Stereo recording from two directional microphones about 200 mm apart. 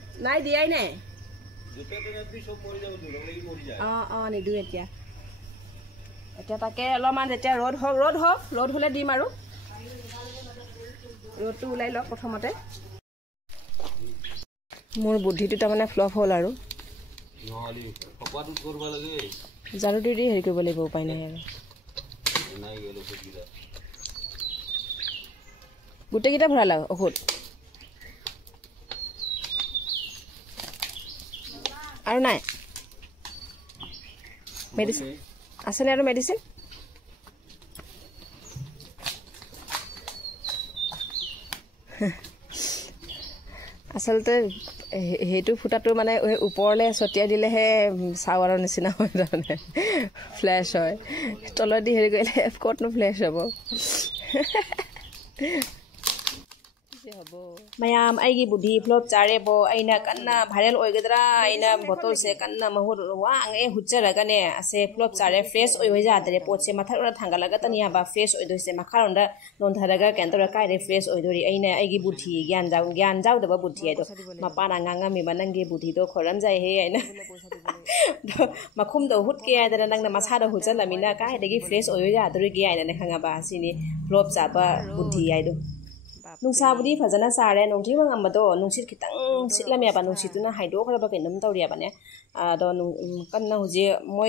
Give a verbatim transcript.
নাই দিয়াই নাই অঁ অঁ নিদিওঁ এতিয়া এতিয়া তাকে অলপমান যেতিয়া ৰ'দ হওক ৰ'দ হওক ৰ'দ হ'লে দিম আৰু ৰ'দটো ওলাই লওক প্ৰথমতে মোৰ বুদ্ধিটো তাৰমানে ফ্লপ হ'ল আৰু ঝাৰু দি দি হেৰি কৰিব লাগিব উপায় নাই আৰু গোটেইকেইটা ভৰালা ঔষধ আৰু নাই মেডিচিন আছেনে আৰু মেডিচিন আচলতে সেইটো ফুটাটো মানে ওপৰলৈ ছটিয়াই দিলেহে চাৱাৰৰ নিচিনা হয় তাৰমানে ফ্লেছ হয় তলত দি হেৰি কৰিলে ক'তনো ফ্লেছ হ'ব mayam aigi budhi flop chare bo aina kanna viral oigedra aina bottle se kanna mahur wang e hucharaga ne ase flop chare fresh oi hoja dare poche mathara thangalaga tania ba fresh oi doise makharonda nontharaga kendra kai re fresh oi dori aina aigi budhi gyan jaw gyan jaw da budhi ai do mapana nganga mi banange budhi do khoram jai he aina makhum do hut ke ai da nang na masa do hujala mina kai degi fresh oi hoja dori ge aina ne khanga ba sini flop cha ba budhi ai do nungsa-budi fazana sare nungthi mangambado nungsit khitang sitlam ya ba nungsituna haido khara ba kenam tawriya ba ne ado kanna huje moi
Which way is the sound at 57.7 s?
45° left (ahead or behind).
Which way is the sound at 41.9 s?
15° left (ahead or behind).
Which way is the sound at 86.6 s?
35° left (ahead or behind).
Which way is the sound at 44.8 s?
15° left (ahead or behind).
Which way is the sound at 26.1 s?
20° left (ahead or behind).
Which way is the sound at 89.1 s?
25° left (ahead or behind).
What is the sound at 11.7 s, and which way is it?
Speech, 5° left (ahead or behind).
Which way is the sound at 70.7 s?
35° left (ahead or behind).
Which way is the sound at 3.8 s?
55° right (ahead or behind).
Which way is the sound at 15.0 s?
10° left (ahead or behind).